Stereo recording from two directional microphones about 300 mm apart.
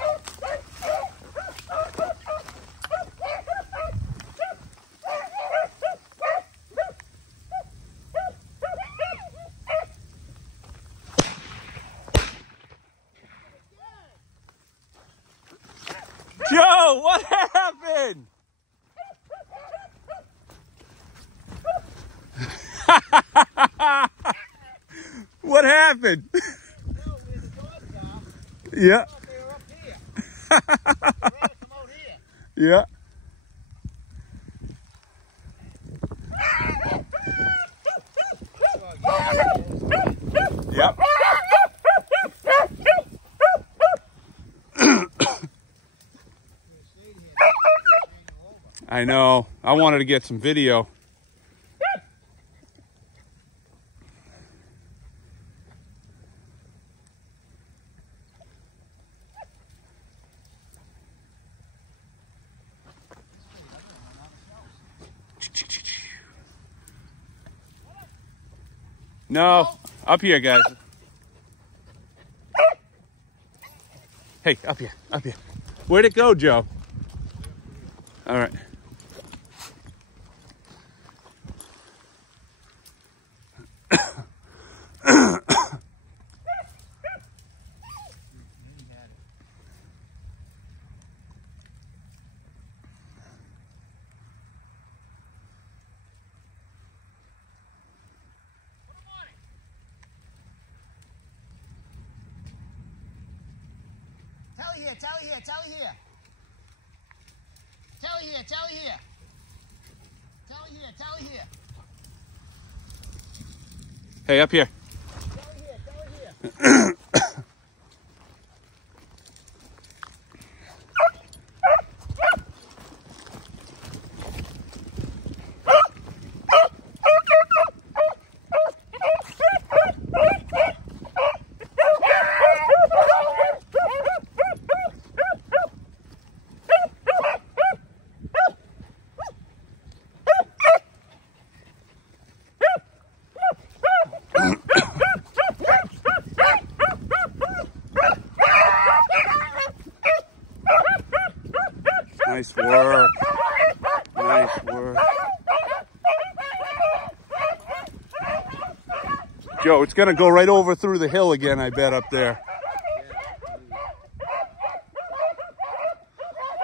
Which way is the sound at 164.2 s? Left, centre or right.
Right.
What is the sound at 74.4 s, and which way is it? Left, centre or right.
Speech, centre.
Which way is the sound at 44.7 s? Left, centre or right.
Centre.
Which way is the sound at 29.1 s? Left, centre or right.
Left.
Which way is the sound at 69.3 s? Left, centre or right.
Centre.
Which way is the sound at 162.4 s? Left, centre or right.
Right.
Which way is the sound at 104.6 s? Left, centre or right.
Centre.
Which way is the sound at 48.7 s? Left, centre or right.
Centre.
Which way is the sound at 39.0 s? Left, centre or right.
Centre.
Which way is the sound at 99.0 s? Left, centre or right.
Right.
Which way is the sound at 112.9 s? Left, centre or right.
Right.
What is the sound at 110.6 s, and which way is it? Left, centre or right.
Speech, centre.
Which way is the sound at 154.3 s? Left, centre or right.
Centre.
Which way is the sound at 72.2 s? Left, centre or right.
Right.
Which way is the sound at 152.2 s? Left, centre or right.
Centre.